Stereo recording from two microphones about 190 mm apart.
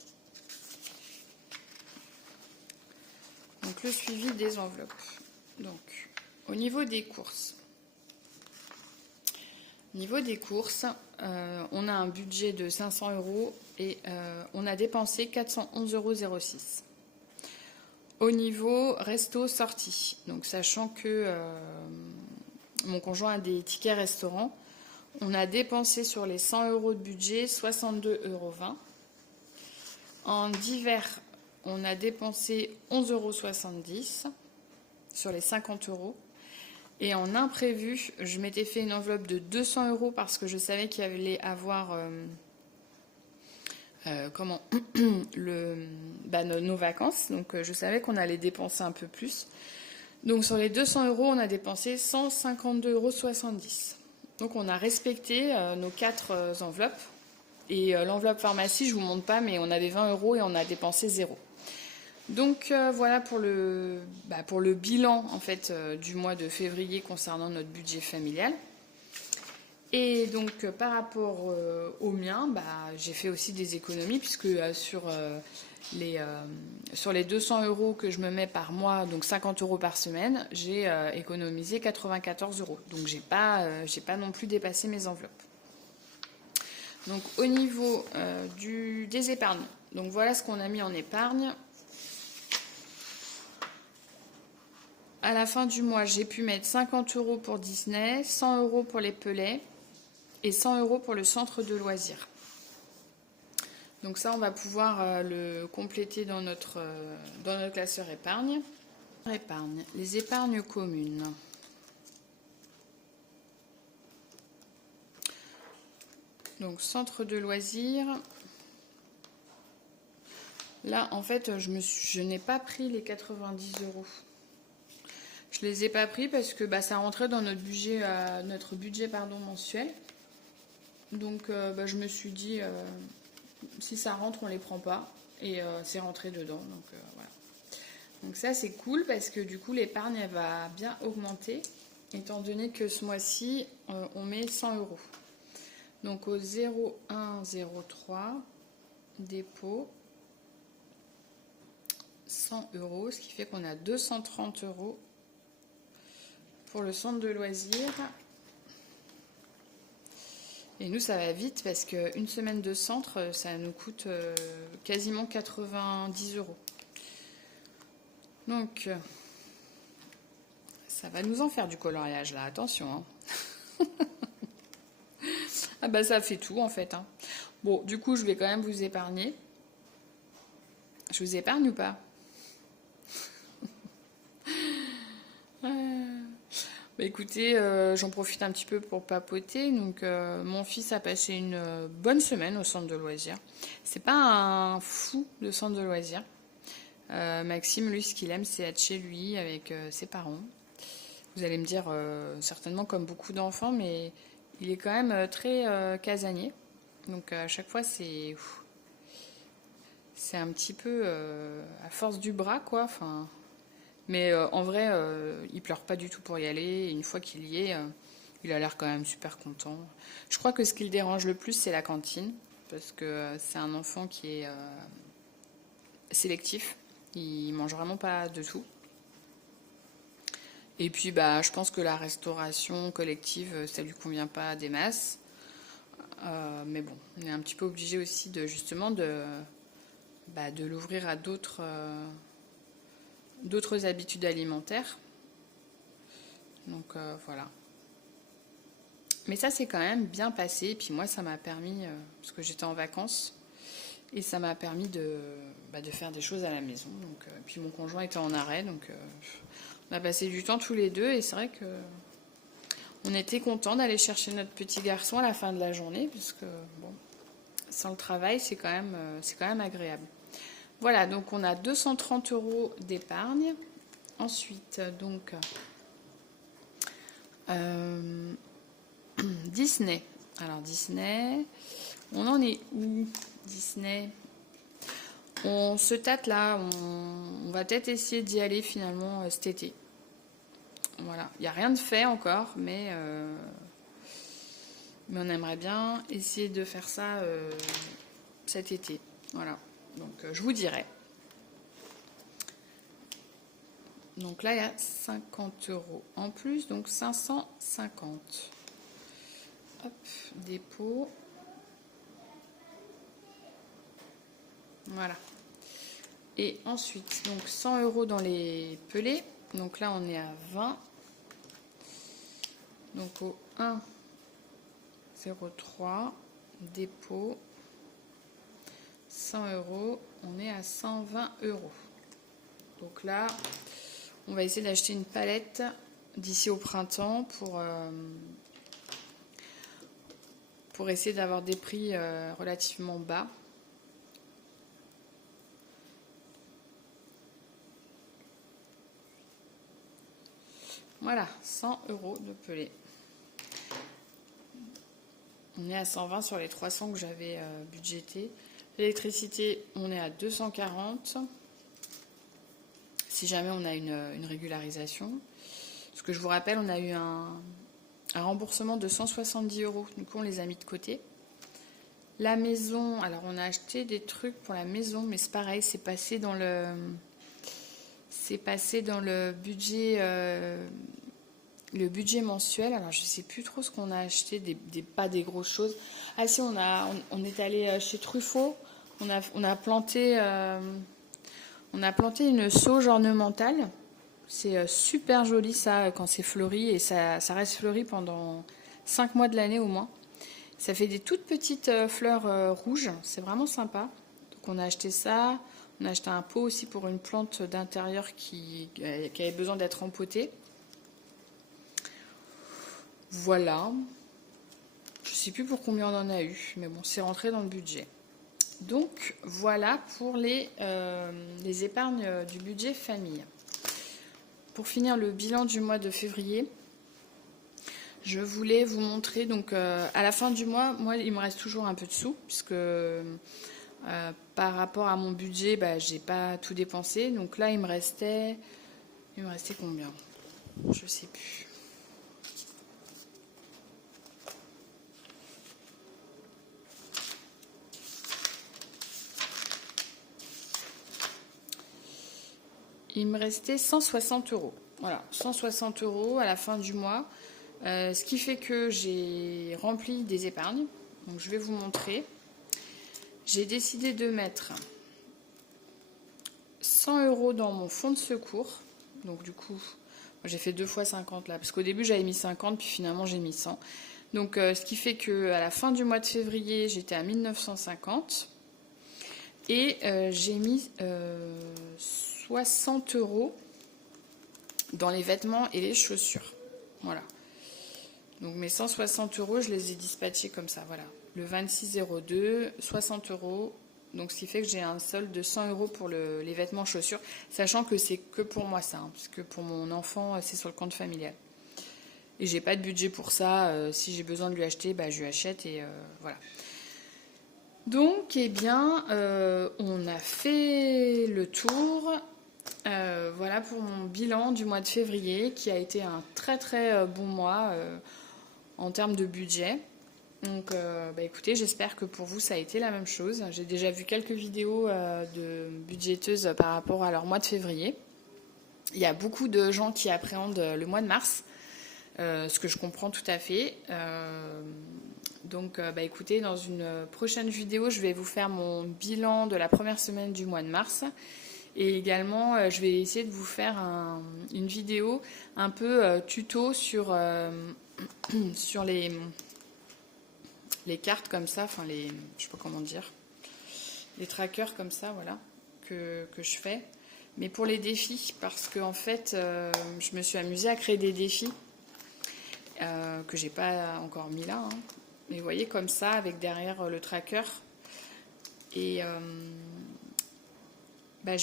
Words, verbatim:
Donc le suivi des enveloppes. Donc au niveau des courses. Au niveau des courses, euh, on a un budget de cinq cents euros et euh, on a dépensé quatre cent onze euros zéro six. Au niveau resto sortie, donc sachant que euh, mon conjoint a des tickets restaurants, on a dépensé sur les cent euros de budget soixante-deux euros vingt. En divers, on a dépensé onze euros soixante-dix sur les cinquante euros. Et en imprévu, je m'étais fait une enveloppe de deux cents euros parce que je savais qu'il allait avoir euh, euh, comment le, bah, nos, nos vacances. Donc euh, je savais qu'on allait dépenser un peu plus. Donc sur les deux cents euros, on a dépensé cent cinquante-deux euros soixante-dix. Donc on a respecté euh, nos quatre euh, enveloppes. Et euh, l'enveloppe pharmacie, je ne vous montre pas, mais on avait vingt euros et on a dépensé zéro. Donc euh, voilà pour le, bah, pour le bilan en fait euh, du mois de février concernant notre budget familial. Et donc euh, par rapport euh, au mien, bah, j'ai fait aussi des économies puisque euh, sur, euh, les, euh, sur les deux cents euros que je me mets par mois, donc cinquante euros par semaine, j'ai euh, économisé quatre-vingt-quatorze euros. Donc j'ai pas, euh, j'ai pas non plus dépassé mes enveloppes. Donc au niveau euh, du, des épargnes, donc voilà ce qu'on a mis en épargne. À la fin du mois, j'ai pu mettre cinquante euros pour Disney, cent euros pour les Pelés et cent euros pour le centre de loisirs. Donc ça, on va pouvoir euh, le compléter dans notre, euh, dans notre classeur épargne. Épargne, les épargnes communes. Donc centre de loisirs. Là, en fait, je, me suis, je n'ai pas pris les quatre-vingt-dix euros. Je les ai pas pris parce que bah, ça rentrait dans notre budget, euh, notre budget pardon, mensuel. Donc euh, bah, je me suis dit, euh, si ça rentre, on les prend pas. Et euh, c'est rentré dedans. Donc euh, voilà. Donc ça c'est cool parce que du coup l'épargne elle va bien augmenter. Étant donné que ce mois-ci, euh, on met cent euros. Donc au zéro un zéro trois, dépôt, cent euros. Ce qui fait qu'on a deux cent trente euros. Pour le centre de loisirs. Et nous, ça va vite parce qu'une semaine de centre, ça nous coûte euh, quasiment quatre-vingt-dix euros. Donc, ça va nous en faire du coloriage là, attention. Hein. Ah bah ça fait tout en fait. Hein. Bon, du coup, je vais quand même vous épargner. Je vous épargne ou pas? Bah écoutez, euh, j'en profite un petit peu pour papoter. Donc, euh, mon fils a passé une euh, bonne semaine au centre de loisirs. C'est pas un fou de centre de loisirs. Euh, Maxime, lui, ce qu'il aime, c'est être chez lui avec euh, ses parents. Vous allez me dire, euh, certainement comme beaucoup d'enfants, mais il est quand même euh, très euh, casanier. Donc, à chaque fois, c'est c'est un petit peu euh, à force du bras, quoi. Enfin. Mais euh, en vrai, euh, il pleure pas du tout pour y aller. Et une fois qu'il y est, euh, il a l'air quand même super content. Je crois que ce qui le dérange le plus, c'est la cantine. Parce que euh, c'est un enfant qui est euh, sélectif. Il mange vraiment pas de tout. Et puis, bah, je pense que la restauration collective, ça lui convient pas des masses. Euh, mais bon, on est un petit peu obligé aussi de justement de, bah, de l'ouvrir à d'autres... Euh, d'autres habitudes alimentaires. Donc euh, voilà. Mais ça c'est quand même bien passé. Et puis moi ça m'a permis, euh, parce que j'étais en vacances, et ça m'a permis de, bah, de faire des choses à la maison. Donc, euh, puis mon conjoint était en arrêt, donc euh, on a passé du temps tous les deux. Et c'est vrai que on était contents d'aller chercher notre petit garçon à la fin de la journée, parce que bon, sans le travail c'est quand même, euh, c'est quand même agréable. Voilà, donc on a deux cent trente euros d'épargne. Ensuite, donc, euh, Disney. Alors, Disney, on en est où, Disney? On se tâte là, on, on va peut-être essayer d'y aller finalement cet été. Voilà, il n'y a rien de fait encore, mais, euh, mais on aimerait bien essayer de faire ça euh, cet été. Voilà, donc euh, je vous dirai. Donc là, il y a cinquante euros en plus, donc cinq cent cinquante. Hop, dépôt. Voilà. Et ensuite, donc cent euros dans les pelés. Donc là, on est à vingt. Donc au un zéro trois, dépôt, cent euros, on est à cent vingt euros. Donc là, on va essayer d'acheter une palette d'ici au printemps pour, euh, pour essayer d'avoir des prix euh, relativement bas. Voilà, cent euros de pelé. On est à cent vingt sur les trois cents que j'avais euh, budgété. L'électricité, on est à deux cent quarante. Si jamais on a une, une régularisation. Parce que je vous rappelle, on a eu un, un remboursement de cent soixante-dix euros. Du coup, on les a mis de côté. La maison, alors on a acheté des trucs pour la maison, mais c'est pareil, c'est passé dans le... C'est passé dans le budget, euh, le budget mensuel. Alors, je ne sais plus trop ce qu'on a acheté, des, des, pas des grosses choses. Ah si, on, a, on, on est allé chez Truffaut. On a, on a, planté, euh, on a planté une sauge ornementale. C'est super joli, ça, quand c'est fleuri. Et ça, ça reste fleuri pendant cinq mois de l'année au moins. Ça fait des toutes petites fleurs euh, rouges. C'est vraiment sympa. Donc, on a acheté ça. On a acheté un pot aussi pour une plante d'intérieur qui, qui avait besoin d'être empotée. Voilà. Je ne sais plus pour combien on en a eu, mais bon, c'est rentré dans le budget. Donc, voilà pour les, euh, les épargnes du budget famille. Pour finir le bilan du mois de février, je voulais vous montrer, donc euh, à la fin du mois, moi, il me reste toujours un peu de sous, puisque... Euh, par rapport à mon budget, bah, j'ai pas tout dépensé. Donc là, il me restait, il me restait combien? Je sais plus. Il me restait cent soixante euros. Voilà, cent soixante euros à la fin du mois. Euh, ce qui fait que j'ai rempli des épargnes. Donc je vais vous montrer. J'ai décidé de mettre cent euros dans mon fonds de secours. Donc du coup, j'ai fait deux fois cinquante là. Parce qu'au début, j'avais mis cinquante, puis finalement, j'ai mis cent. Donc euh, ce qui fait qu'à la fin du mois de février, j'étais à mille neuf cent cinquante. Et euh, j'ai mis euh, soixante euros dans les vêtements et les chaussures. Voilà. Donc mes cent soixante euros, je les ai dispatchés comme ça, voilà. Le vingt-six zéro deux, soixante euros. Donc, ce qui fait que j'ai un solde de cent euros pour le, les vêtements chaussures. Sachant que c'est que pour moi ça. Hein, parce que pour mon enfant, c'est sur le compte familial. Et j'ai pas de budget pour ça. Euh, si j'ai besoin de lui acheter, bah, je lui achète. Et euh, voilà. Donc, eh bien, euh, on a fait le tour. Euh, voilà pour mon bilan du mois de février. Qui a été un très très bon mois euh, en termes de budget. Donc, euh, bah écoutez, j'espère que pour vous, ça a été la même chose. J'ai déjà vu quelques vidéos euh, de budgéteuses par rapport à leur mois de février. Il y a beaucoup de gens qui appréhendent le mois de mars, euh, ce que je comprends tout à fait. Euh, donc, euh, bah écoutez, dans une prochaine vidéo, je vais vous faire mon bilan de la première semaine du mois de mars. Et également, euh, je vais essayer de vous faire un, une vidéo un peu euh, tuto sur, euh, sur les... les cartes comme ça, enfin les, je sais pas comment dire, les trackers comme ça, voilà, que, que je fais. Mais pour les défis, parce que en fait, euh, je me suis amusée à créer des défis euh, que j'ai pas encore mis là. Hein. Mais vous voyez comme ça, avec derrière le tracker. Et euh, bah, je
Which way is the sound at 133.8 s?
70° left (ahead or behind).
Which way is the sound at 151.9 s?
55° left (ahead or behind).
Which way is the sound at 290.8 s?
60° left (ahead or behind).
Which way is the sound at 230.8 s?
60° left (ahead or behind).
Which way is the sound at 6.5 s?
40° left (ahead or behind).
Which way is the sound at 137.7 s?
65° left (ahead or behind).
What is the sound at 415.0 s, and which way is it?
Speech, 60° left (ahead or behind).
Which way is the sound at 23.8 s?
45° left (ahead or behind).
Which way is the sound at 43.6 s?
50° left (ahead or behind).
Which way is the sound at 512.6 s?
60° left (ahead or behind).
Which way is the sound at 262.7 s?
50° left (ahead or behind).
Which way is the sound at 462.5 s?
50° left (ahead or behind).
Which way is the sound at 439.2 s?
65° left (ahead or behind).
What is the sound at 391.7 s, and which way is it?
A woman's voice, 50° left (ahead or behind).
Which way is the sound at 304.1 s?
35° left (ahead or behind).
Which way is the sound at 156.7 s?
55° left (ahead or behind).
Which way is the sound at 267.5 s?
55° left (ahead or behind).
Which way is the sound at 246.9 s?
60° left (ahead or behind).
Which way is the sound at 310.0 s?
60° left (ahead or behind).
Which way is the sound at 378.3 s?
55° left (ahead or behind).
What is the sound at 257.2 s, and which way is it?
Speech, 65° left (ahead or behind).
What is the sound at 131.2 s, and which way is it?
Speech, 65° left (ahead or behind).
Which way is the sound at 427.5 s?
70° left (ahead or behind).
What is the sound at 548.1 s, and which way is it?
A woman's voice, 50° left (ahead or behind).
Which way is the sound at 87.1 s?
55° left (ahead or behind).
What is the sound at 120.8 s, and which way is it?
Speech, 40° left (ahead or behind).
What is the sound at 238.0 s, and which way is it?
Speech, 60° left (ahead or behind).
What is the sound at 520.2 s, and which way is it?
A woman's voice, 65° left (ahead or behind).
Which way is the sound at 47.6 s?
50° left (ahead or behind).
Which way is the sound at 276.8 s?
65° left (ahead or behind).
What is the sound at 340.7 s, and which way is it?
Speech, 50° left (ahead or behind).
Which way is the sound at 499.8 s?
55° left (ahead or behind).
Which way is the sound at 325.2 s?
55° left (ahead or behind).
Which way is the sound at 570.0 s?
50° left (ahead or behind).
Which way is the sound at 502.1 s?
55° left (ahead or behind).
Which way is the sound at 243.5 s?
60° left (ahead or behind).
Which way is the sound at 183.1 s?
60° left (ahead or behind).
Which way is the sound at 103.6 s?
55° left (ahead or behind).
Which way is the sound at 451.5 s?
60° left (ahead or behind).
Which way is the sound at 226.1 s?
50° left (ahead or behind).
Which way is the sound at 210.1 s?
55° left (ahead or behind).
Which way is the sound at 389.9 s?
55° left (ahead or behind).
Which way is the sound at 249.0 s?
60° left (ahead or behind).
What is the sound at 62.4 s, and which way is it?
Speech, 55° left (ahead or behind).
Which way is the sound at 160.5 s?
50° left (ahead or behind).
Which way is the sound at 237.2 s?
60° left (ahead or behind).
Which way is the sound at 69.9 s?
45° left (ahead or behind).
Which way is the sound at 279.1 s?
60° left (ahead or behind).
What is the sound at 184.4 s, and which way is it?
Gasp, 60° left (ahead or behind).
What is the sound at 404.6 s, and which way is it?
Speech, 60° left (ahead or behind).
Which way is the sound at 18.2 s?
50° left (ahead or behind).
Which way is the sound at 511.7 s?
45° left (ahead or behind).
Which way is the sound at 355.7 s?
40° left (ahead or behind).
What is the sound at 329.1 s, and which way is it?
A woman's voice, 60° left (ahead or behind).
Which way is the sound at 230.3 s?
55° left (ahead or behind).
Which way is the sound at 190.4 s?
60° left (ahead or behind).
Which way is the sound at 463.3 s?
50° left (ahead or behind).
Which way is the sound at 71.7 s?
60° left (ahead or behind).